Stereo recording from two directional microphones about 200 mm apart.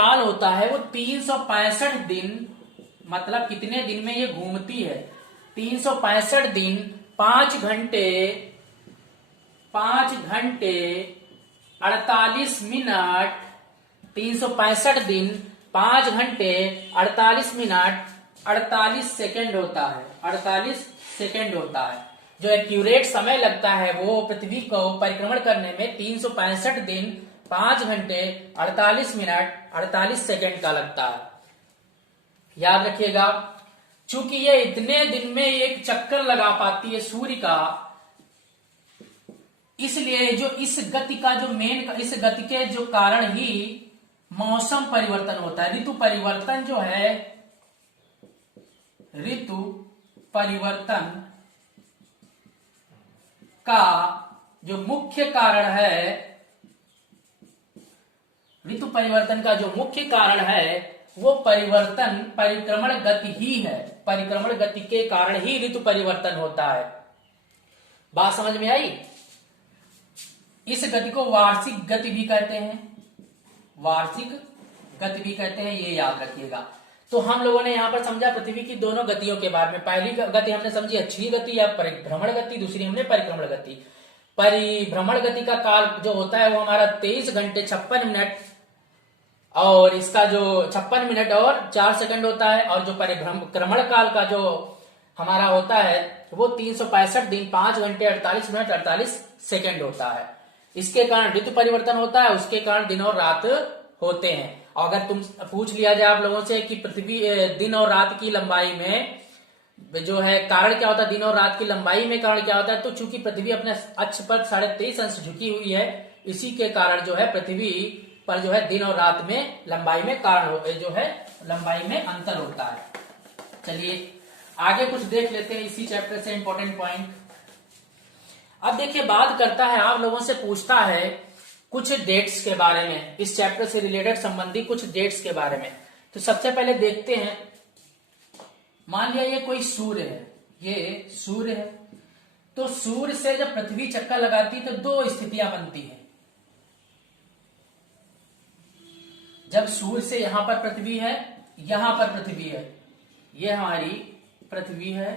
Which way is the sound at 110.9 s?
20° left (ahead or behind).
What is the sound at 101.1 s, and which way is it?
Speech, 20° left (ahead or behind).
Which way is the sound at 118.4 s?
20° left (ahead or behind).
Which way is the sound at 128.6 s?
25° left (ahead or behind).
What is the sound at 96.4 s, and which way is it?
Speech, 25° left (ahead or behind).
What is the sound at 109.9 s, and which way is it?
Speech, 20° left (ahead or behind).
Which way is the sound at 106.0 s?
20° left (ahead or behind).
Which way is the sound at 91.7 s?
20° left (ahead or behind).